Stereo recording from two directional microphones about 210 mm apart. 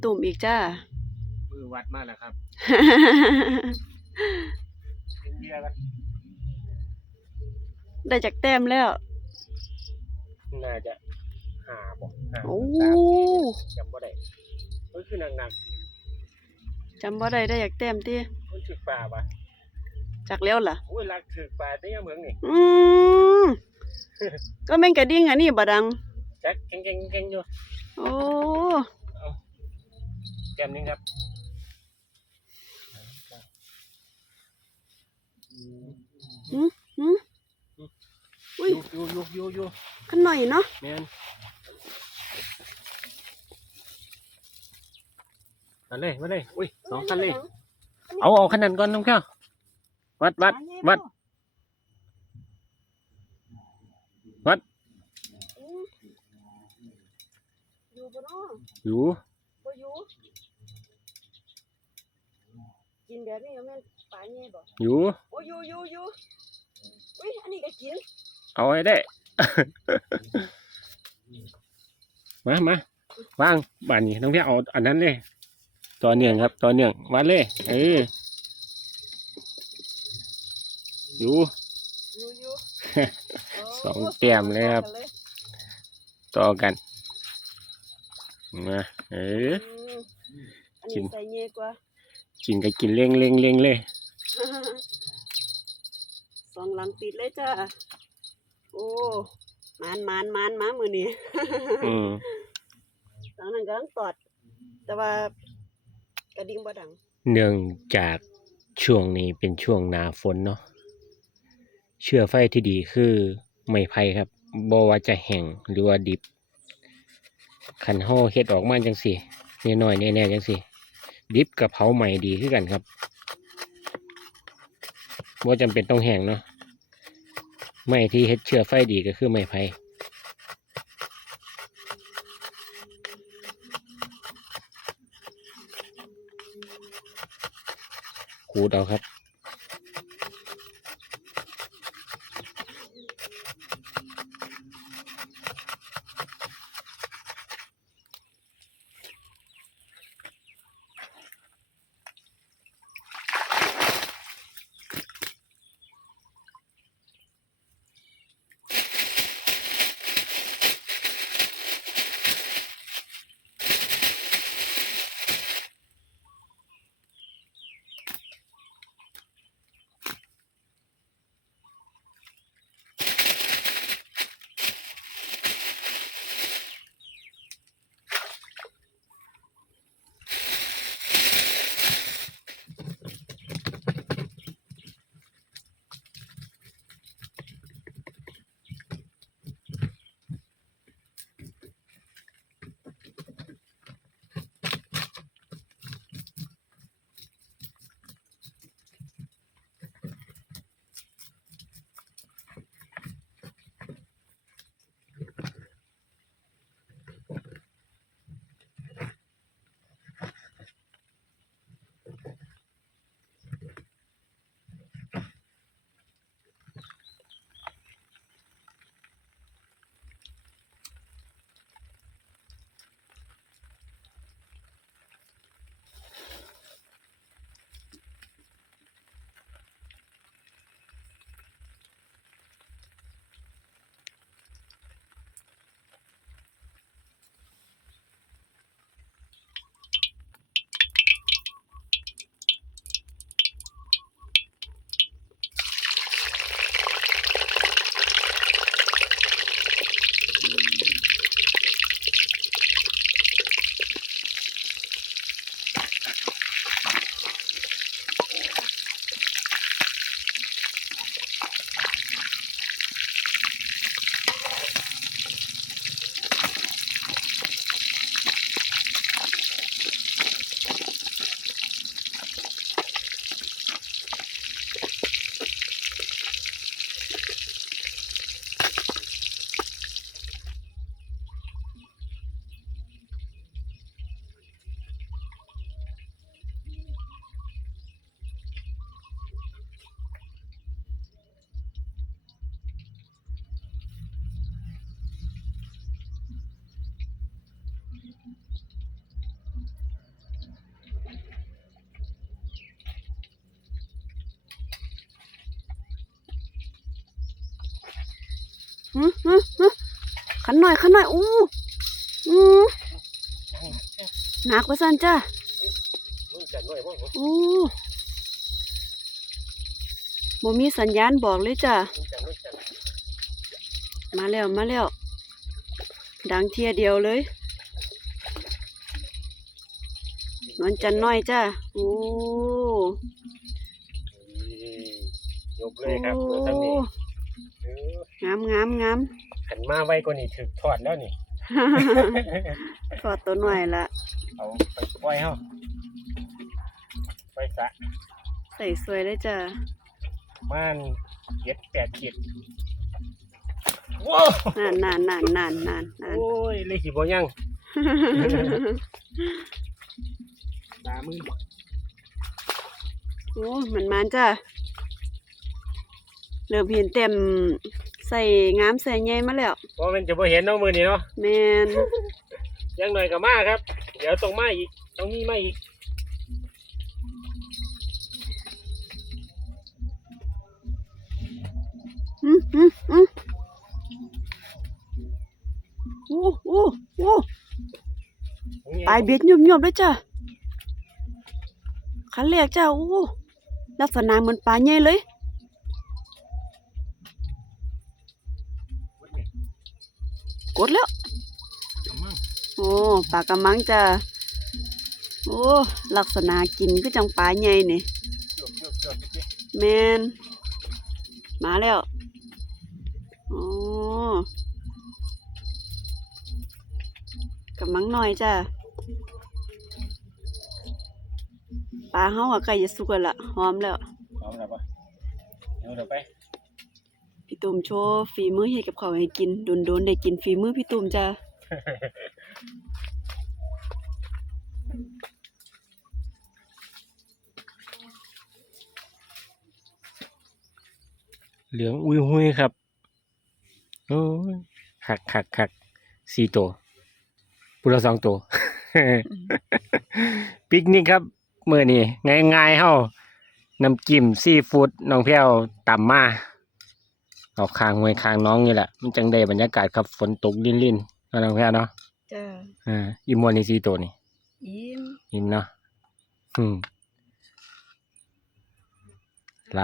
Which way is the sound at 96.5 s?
25° right (ahead or behind).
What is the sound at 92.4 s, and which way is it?
Speech, centre (ahead or behind).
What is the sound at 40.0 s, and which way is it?
Speech, 15° right (ahead or behind).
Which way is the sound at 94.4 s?
15° right (ahead or behind).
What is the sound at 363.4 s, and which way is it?
Speech, 5° left (ahead or behind).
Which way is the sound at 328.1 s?
10° left (ahead or behind).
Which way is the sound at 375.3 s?
20° right (ahead or behind).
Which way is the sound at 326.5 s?
Centre (ahead or behind).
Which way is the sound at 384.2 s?
50° right (ahead or behind).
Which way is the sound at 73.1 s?
20° right (ahead or behind).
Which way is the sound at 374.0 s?
Centre (ahead or behind).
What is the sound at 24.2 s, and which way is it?
Insect, 15° right (ahead or behind).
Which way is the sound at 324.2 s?
Centre (ahead or behind).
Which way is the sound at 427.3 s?
30° right (ahead or behind).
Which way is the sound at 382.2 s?
10° right (ahead or behind).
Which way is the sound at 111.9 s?
40° left (ahead or behind).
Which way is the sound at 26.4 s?
15° right (ahead or behind).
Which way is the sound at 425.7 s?
25° right (ahead or behind).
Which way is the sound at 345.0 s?
15° right (ahead or behind).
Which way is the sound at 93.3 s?
30° right (ahead or behind).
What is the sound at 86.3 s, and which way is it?
Speech, centre (ahead or behind).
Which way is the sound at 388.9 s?
15° right (ahead or behind).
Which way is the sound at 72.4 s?
35° right (ahead or behind).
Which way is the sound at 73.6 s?
40° right (ahead or behind).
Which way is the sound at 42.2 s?
45° right (ahead or behind).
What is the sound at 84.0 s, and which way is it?
Speech, 20° right (ahead or behind).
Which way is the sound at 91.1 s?
15° right (ahead or behind).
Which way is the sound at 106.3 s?
20° right (ahead or behind).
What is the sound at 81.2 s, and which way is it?
Speech, 35° right (ahead or behind).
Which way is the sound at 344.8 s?
30° right (ahead or behind).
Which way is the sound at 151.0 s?
15° right (ahead or behind).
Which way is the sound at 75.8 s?
30° right (ahead or behind).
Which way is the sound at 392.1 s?
20° right (ahead or behind).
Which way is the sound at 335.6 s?
10° right (ahead or behind).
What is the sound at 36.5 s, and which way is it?
A child's voice, 20° right (ahead or behind).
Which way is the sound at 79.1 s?
35° right (ahead or behind).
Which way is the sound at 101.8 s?
30° right (ahead or behind).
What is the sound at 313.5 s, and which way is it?
Keys jangling, 20° right (ahead or behind).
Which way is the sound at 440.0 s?
55° right (ahead or behind).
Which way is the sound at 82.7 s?
35° right (ahead or behind).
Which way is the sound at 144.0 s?
10° left (ahead or behind).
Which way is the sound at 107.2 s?
35° left (ahead or behind).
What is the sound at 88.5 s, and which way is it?
Speech, 5° left (ahead or behind).